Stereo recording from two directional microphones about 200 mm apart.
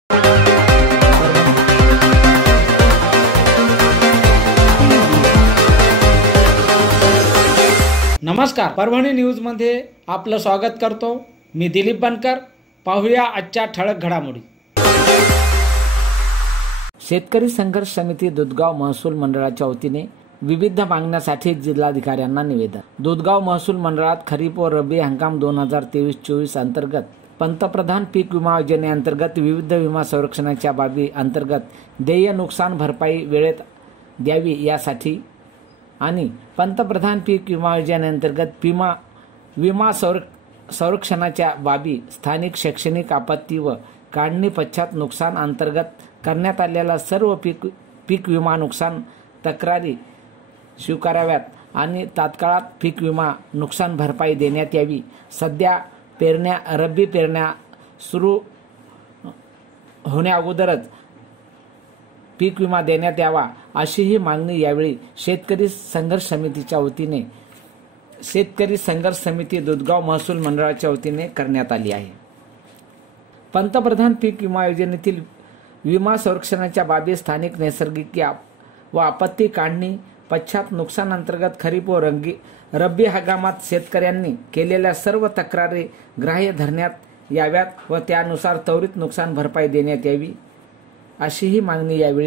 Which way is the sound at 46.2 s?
35° right (ahead or behind).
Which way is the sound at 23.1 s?
30° right (ahead or behind).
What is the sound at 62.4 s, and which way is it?
Speech, 30° right (ahead or behind).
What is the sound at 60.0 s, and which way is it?
Speech, 35° right (ahead or behind).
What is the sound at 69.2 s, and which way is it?
Speech, 35° right (ahead or behind).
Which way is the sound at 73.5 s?
35° right (ahead or behind).